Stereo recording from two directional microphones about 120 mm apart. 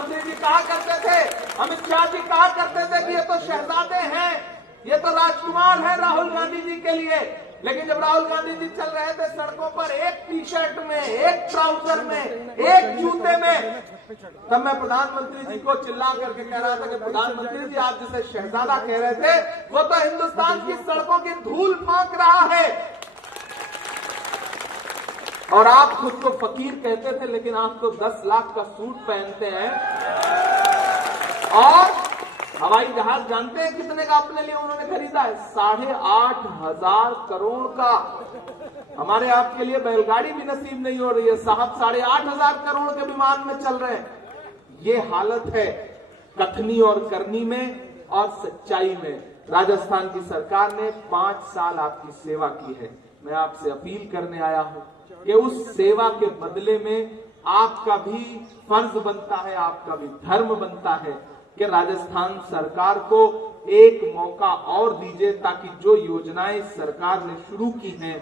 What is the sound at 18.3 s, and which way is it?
A man's voice, 20° right (ahead or behind).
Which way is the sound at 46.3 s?
20° right (ahead or behind).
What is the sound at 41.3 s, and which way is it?
A woman's voice, 15° right (ahead or behind).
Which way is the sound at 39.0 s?
20° right (ahead or behind).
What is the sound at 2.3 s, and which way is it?
A man's voice, 20° right (ahead or behind).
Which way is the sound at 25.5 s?
20° right (ahead or behind).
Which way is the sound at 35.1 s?
20° right (ahead or behind).